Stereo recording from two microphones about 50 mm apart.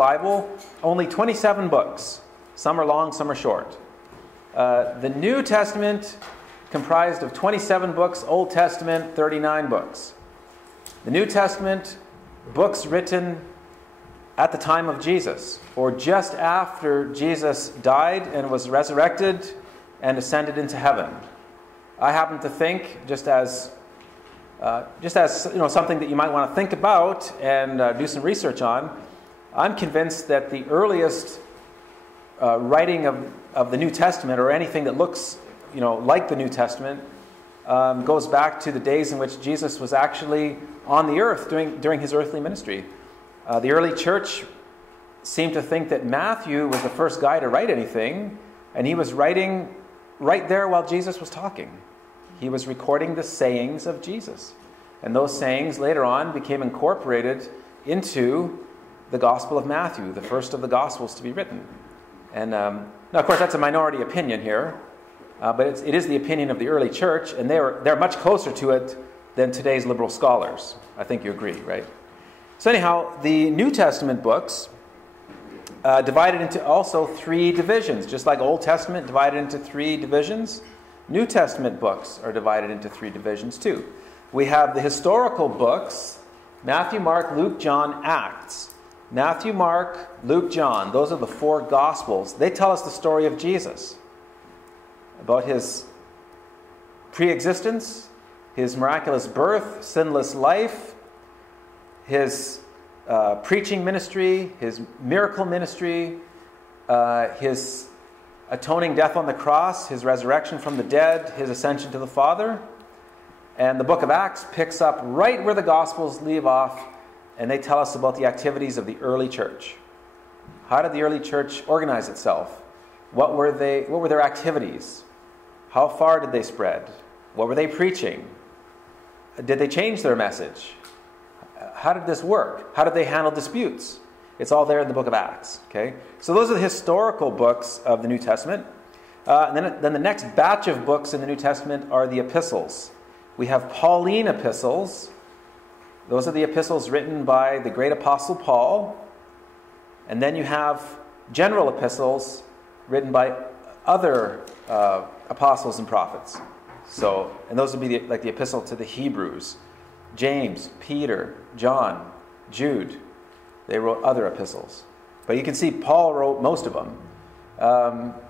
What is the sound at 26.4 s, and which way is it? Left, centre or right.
Speech, centre.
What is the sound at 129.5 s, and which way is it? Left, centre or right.
A man's voice, centre.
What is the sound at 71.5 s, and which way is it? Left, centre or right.
Speech, right.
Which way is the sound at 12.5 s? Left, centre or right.
Centre.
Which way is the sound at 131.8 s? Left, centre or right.
Centre.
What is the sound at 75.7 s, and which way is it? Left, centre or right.
A man's voice, centre.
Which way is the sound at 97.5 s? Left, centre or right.
Centre.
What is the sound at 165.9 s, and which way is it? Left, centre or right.
Speech, centre.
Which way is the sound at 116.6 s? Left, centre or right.
Centre.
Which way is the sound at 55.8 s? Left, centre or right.
Right.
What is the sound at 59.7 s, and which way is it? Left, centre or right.
A man's voice, centre.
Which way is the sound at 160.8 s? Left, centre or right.
Right.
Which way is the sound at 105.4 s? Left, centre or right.
Centre.